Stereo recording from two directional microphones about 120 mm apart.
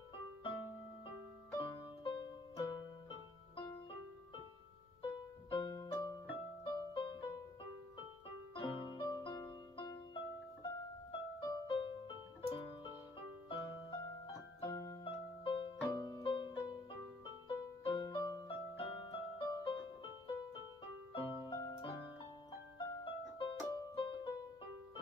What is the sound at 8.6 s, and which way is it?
Music, 40° left (ahead or behind).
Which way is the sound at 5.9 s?
25° left (ahead or behind).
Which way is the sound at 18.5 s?
45° left (ahead or behind).